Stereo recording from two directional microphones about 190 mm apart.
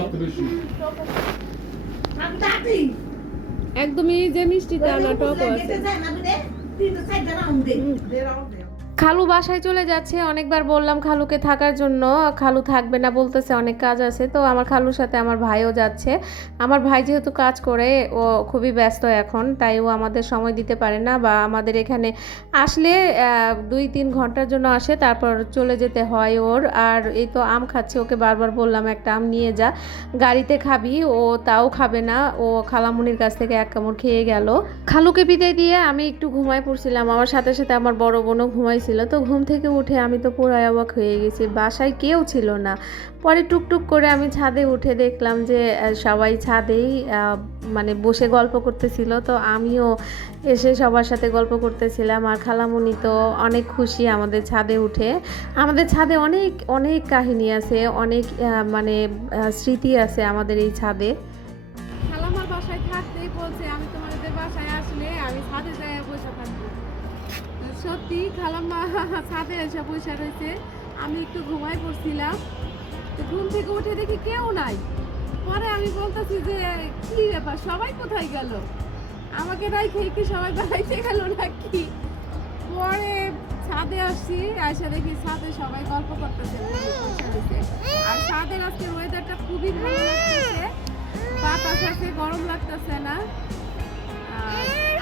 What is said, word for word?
একদমই যে মিষ্টিটা না টক আছে। খালু বাসায় চলে যাচ্ছে, অনেকবার বললাম খালুকে থাকার জন্য, খালু থাকবে না বলতেছে অনেক কাজ আছে। তো আমার খালুর সাথে আমার ভাইও যাচ্ছে। আমার ভাই যেহেতু কাজ করে ও খুবই ব্যস্ত এখন, তাই ও আমাদের সময় দিতে পারে না, বা আমাদের এখানে আসলে দুই তিন ঘন্টার জন্য আসে, তারপর চলে যেতে হয় ওর। আর এই তো আম খাচ্ছে, ওকে বারবার বললাম একটা আম নিয়ে যা, গাড়িতে খাবি, ও তাও খাবে না। ও খালামুনির কাছ থেকে এক কামড় খেয়ে গেল। খালুকে বিদায় দিয়ে আমি একটু ঘুমায় পড়ছিলাম, আমার সাথে সাথে আমার বড় বোনও ঘুমাইছিল। তো ঘুম থেকে উঠে আমি তো পুরো অবাক হয়ে গেছি, বাসায় কেউ ছিল না। পরে টুকটুক করে আমি ছাদে উঠে দেখলাম যে সবাই ছাদেই মানে বসে গল্প করতেছিল। তো আমিও এসে সবার সাথে গল্প করতেছিলাম। আর খালামুনি তো অনেক খুশি আমাদের ছাদে উঠে। আমাদের ছাদে অনেক অনেক কাহিনী আছে, অনেক মানে স্মৃতি আছে আমাদের এই ছাদে। খালামার বাসায় থাকতেই বলছে আমি তোমাদের বাসায় আসলে আমি ছাদে যাই বসে থাকবো। সত্যি খালাম্মা ছাদে এসে বসে রয়েছে। আমি একটু ঘুমাই পড়ছিলাম, ঘুম থেকে উঠে দেখি কেউ নাই। পরে আমি বলতেছি যে কি ব্যাপার, সবাই কোথায় গেল, আমাকে রাইখে কি সবাই বেড়াইতে গেল নাকি? পরে ছাদে আসছি, আসে দেখি ছাদে সবাই গল্প করতেছে বসে রয়েছে। আর ছাদের আজকে ওয়েদারটা খুবই ভালো লাগতেছে, বাতাস আছে, গরম লাগতেছে না।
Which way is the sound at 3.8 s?
25° left (ahead or behind).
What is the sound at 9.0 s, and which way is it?
A woman's voice, 35° right (ahead or behind).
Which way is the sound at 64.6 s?
10° left (ahead or behind).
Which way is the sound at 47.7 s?
30° right (ahead or behind).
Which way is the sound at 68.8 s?
10° left (ahead or behind).